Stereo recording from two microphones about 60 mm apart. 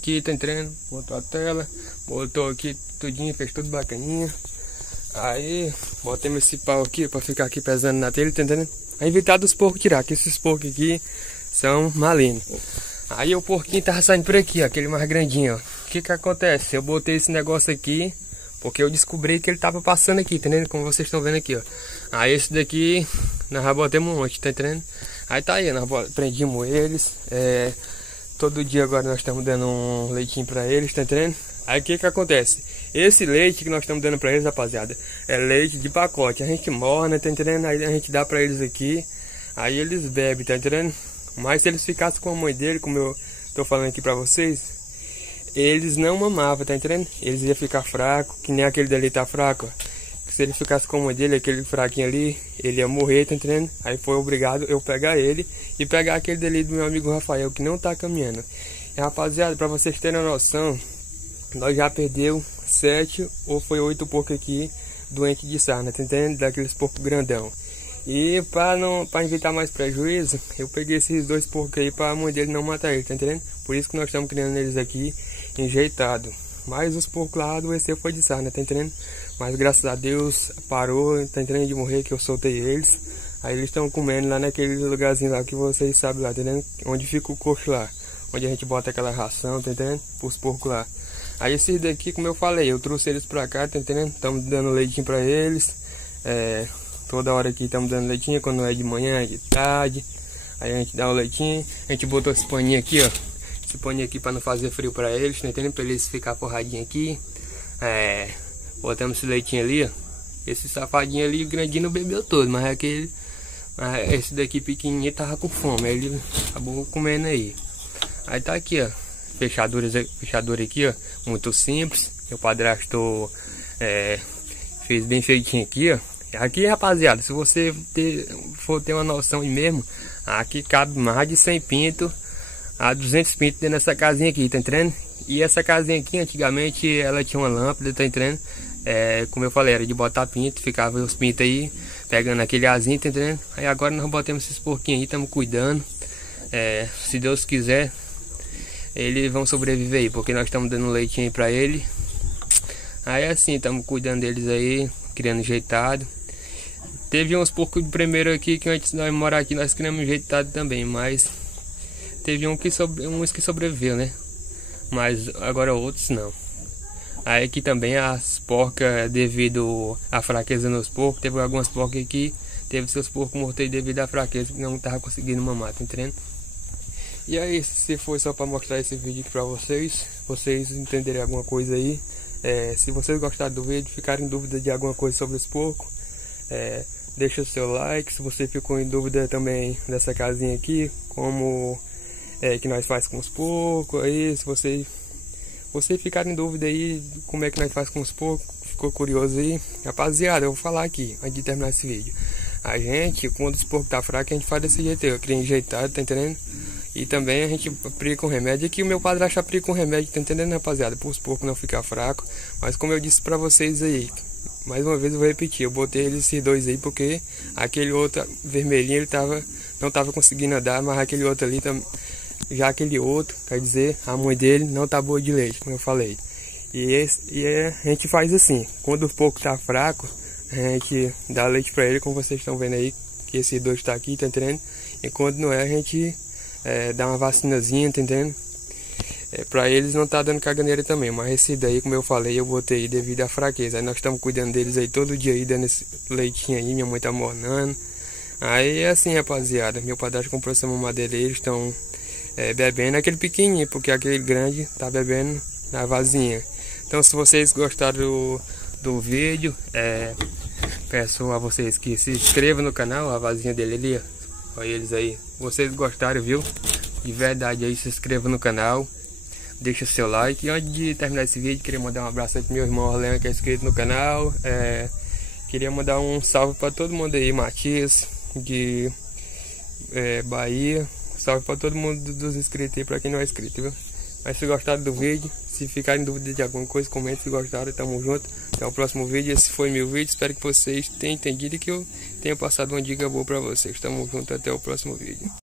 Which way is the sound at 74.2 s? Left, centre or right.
Centre.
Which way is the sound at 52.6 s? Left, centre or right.
Left.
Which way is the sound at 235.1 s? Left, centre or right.
Centre.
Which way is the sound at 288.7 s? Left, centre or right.
Left.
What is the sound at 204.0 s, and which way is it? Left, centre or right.
Speech, centre.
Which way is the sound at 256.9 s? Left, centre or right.
Centre.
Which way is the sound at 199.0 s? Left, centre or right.
Centre.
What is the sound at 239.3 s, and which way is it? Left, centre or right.
Speech, left.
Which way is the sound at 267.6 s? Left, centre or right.
Centre.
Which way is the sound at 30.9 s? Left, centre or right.
Left.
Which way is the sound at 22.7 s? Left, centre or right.
Centre.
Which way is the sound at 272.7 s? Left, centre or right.
Centre.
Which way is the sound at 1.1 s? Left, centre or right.
Left.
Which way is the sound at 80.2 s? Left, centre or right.
Left.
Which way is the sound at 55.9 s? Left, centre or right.
Centre.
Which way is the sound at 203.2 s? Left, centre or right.
Left.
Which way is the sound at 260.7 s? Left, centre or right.
Left.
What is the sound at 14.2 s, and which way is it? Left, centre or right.
Speech, left.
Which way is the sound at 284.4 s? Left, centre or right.
Centre.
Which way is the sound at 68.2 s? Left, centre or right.
Left.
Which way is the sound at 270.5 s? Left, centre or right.
Left.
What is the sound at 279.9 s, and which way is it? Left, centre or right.
Speech, left.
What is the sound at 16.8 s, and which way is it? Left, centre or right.
Speech, left.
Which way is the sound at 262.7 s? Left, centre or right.
Centre.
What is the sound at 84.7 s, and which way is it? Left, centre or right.
Speech, left.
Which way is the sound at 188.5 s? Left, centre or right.
Left.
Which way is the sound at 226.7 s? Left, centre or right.
Left.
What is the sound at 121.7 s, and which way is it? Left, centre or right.
Speech, left.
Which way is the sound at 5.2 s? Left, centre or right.
Left.